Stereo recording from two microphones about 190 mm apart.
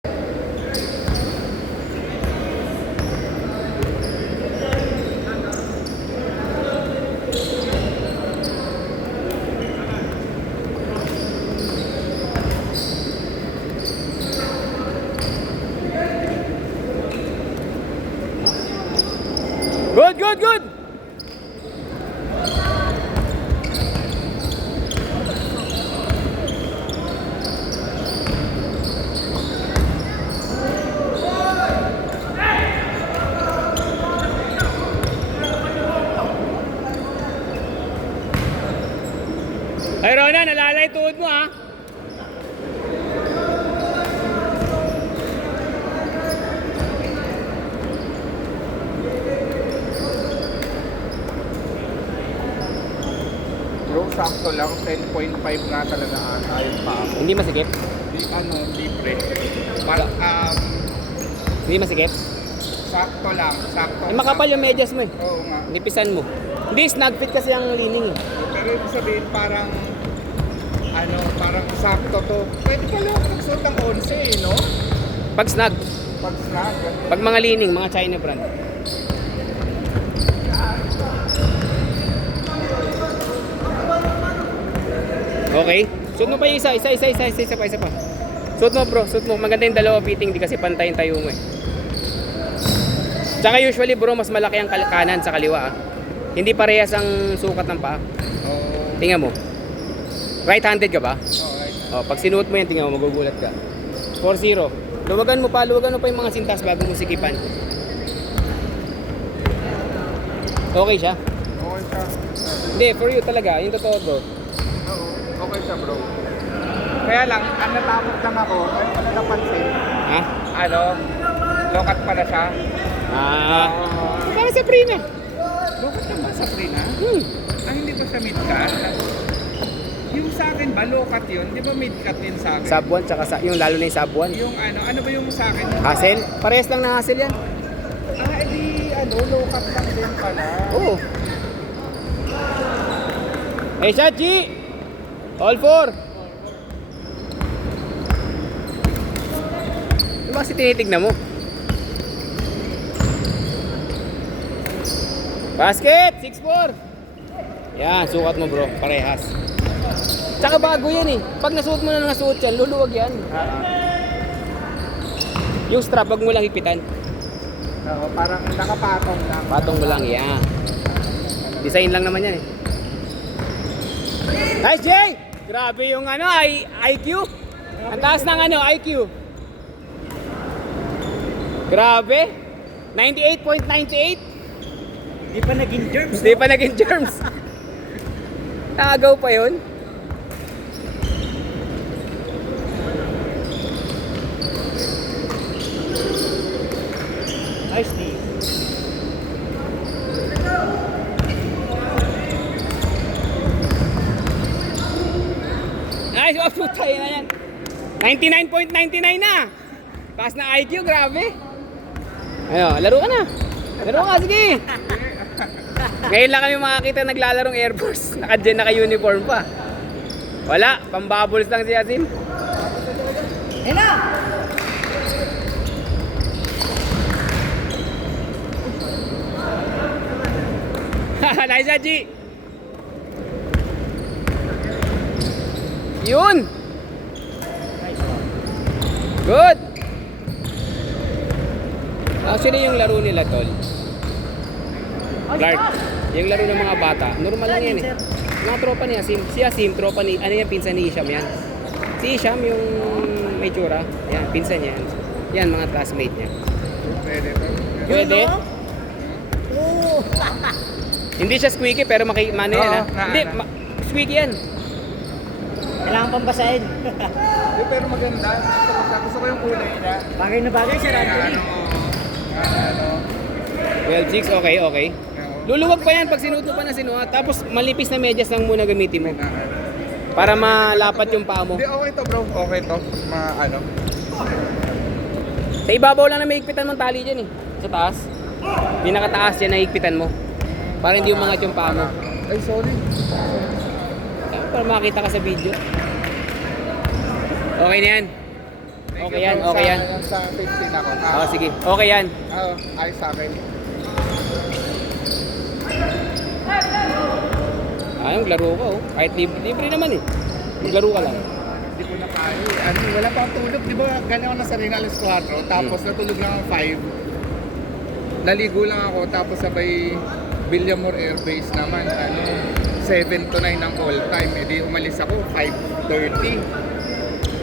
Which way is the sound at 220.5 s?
5° left (ahead or behind).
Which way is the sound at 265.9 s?
40° right (ahead or behind).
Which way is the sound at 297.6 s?
65° right (ahead or behind).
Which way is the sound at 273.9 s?
55° right (ahead or behind).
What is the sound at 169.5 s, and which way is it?
Speech, 25° right (ahead or behind).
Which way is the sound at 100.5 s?
Centre (ahead or behind).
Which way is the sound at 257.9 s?
25° right (ahead or behind).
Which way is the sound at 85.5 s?
45° right (ahead or behind).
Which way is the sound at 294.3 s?
30° right (ahead or behind).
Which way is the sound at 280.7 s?
20° right (ahead or behind).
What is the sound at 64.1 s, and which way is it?
Speech, 20° right (ahead or behind).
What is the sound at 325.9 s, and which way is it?
Speech, 40° right (ahead or behind).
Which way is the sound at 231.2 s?
40° right (ahead or behind).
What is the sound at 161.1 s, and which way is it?
Speech, 5° left (ahead or behind).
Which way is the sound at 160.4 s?
20° left (ahead or behind).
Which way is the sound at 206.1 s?
35° right (ahead or behind).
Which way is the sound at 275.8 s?
45° right (ahead or behind).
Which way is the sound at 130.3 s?
55° left (ahead or behind).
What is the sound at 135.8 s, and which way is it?
Speech, 15° left (ahead or behind).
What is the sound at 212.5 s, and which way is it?
Speech, 30° right (ahead or behind).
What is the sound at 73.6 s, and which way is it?
Speech, 35° left (ahead or behind).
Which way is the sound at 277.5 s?
35° right (ahead or behind).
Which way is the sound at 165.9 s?
25° right (ahead or behind).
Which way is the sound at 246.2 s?
40° right (ahead or behind).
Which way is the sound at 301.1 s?
10° left (ahead or behind).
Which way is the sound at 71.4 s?
35° left (ahead or behind).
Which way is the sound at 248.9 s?
40° right (ahead or behind).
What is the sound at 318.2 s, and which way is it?
Speech, 60° right (ahead or behind).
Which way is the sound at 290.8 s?
25° right (ahead or behind).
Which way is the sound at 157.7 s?
30° left (ahead or behind).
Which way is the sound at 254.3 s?
35° right (ahead or behind).